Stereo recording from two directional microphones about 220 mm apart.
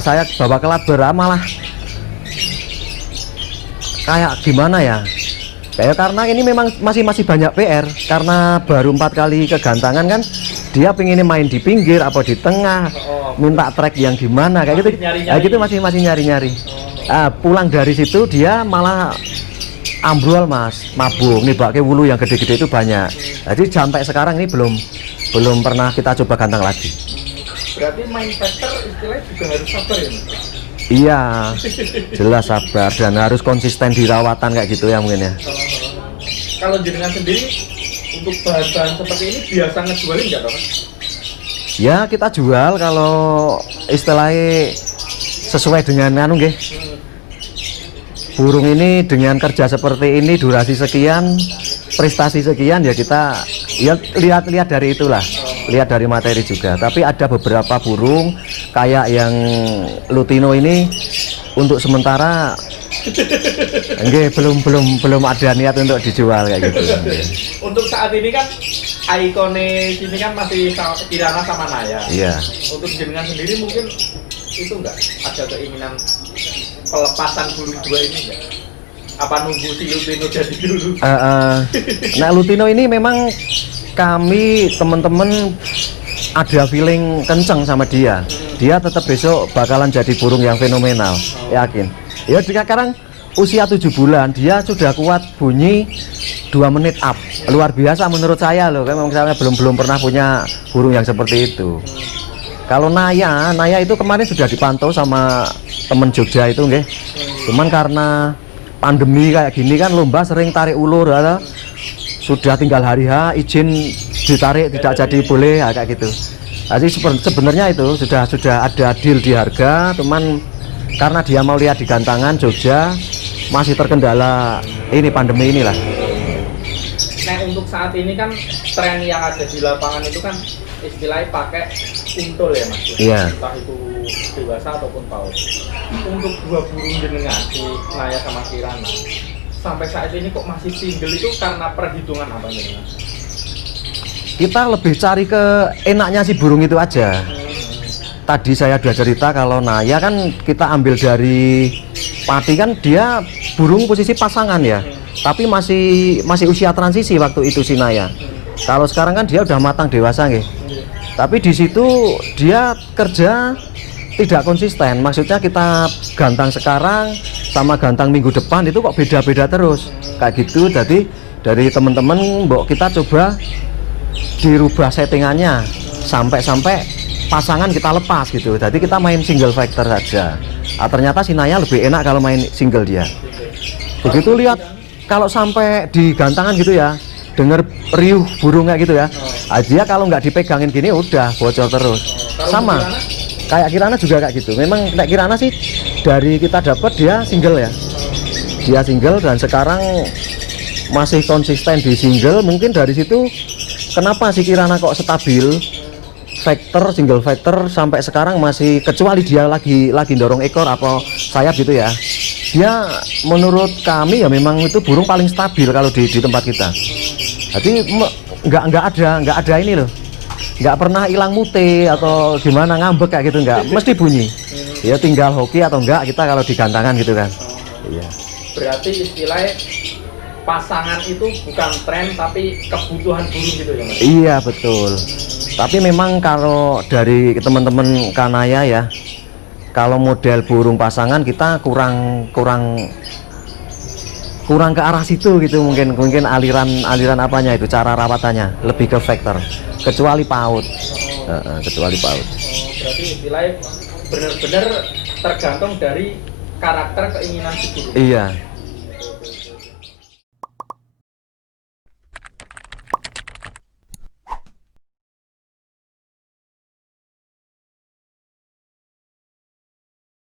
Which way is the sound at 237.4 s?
25° left (ahead or behind).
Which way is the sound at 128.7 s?
15° left (ahead or behind).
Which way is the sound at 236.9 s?
10° left (ahead or behind).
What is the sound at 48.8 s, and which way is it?
Speech, 10° left (ahead or behind).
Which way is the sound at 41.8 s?
15° left (ahead or behind).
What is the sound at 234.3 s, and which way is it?
A man's voice, 15° left (ahead or behind).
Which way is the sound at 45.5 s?
20° left (ahead or behind).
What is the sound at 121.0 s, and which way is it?
Speech, 15° left (ahead or behind).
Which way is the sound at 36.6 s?
15° left (ahead or behind).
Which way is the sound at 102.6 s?
20° left (ahead or behind).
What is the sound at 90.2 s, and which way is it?
Speech, 30° left (ahead or behind).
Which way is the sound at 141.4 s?
15° left (ahead or behind).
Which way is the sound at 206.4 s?
20° left (ahead or behind).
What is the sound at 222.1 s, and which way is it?
Speech, 25° left (ahead or behind).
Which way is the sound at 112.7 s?
15° left (ahead or behind).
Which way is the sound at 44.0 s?
15° left (ahead or behind).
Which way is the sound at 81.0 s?
15° left (ahead or behind).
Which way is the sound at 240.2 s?
15° left (ahead or behind).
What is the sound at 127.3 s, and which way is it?
Squawk, 15° left (ahead or behind).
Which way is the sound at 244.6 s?
15° left (ahead or behind).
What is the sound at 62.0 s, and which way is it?
Speech, 15° left (ahead or behind).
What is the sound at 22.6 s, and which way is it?
Speech, 15° left (ahead or behind).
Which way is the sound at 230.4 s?
15° left (ahead or behind).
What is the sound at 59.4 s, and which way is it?
Speech, 30° left (ahead or behind).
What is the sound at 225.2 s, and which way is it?
Speech, 30° left (ahead or behind).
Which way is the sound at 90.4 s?
15° left (ahead or behind).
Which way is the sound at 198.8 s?
15° left (ahead or behind).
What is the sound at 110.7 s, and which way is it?
Speech, 25° left (ahead or behind).